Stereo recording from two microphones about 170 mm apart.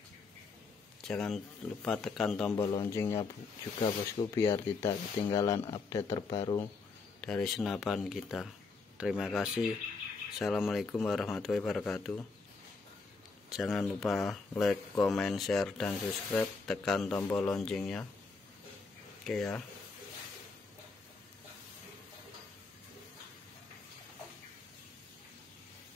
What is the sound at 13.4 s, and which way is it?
Speech, centre (ahead or behind).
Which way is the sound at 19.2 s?
5° left (ahead or behind).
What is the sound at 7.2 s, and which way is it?
Speech, 5° left (ahead or behind).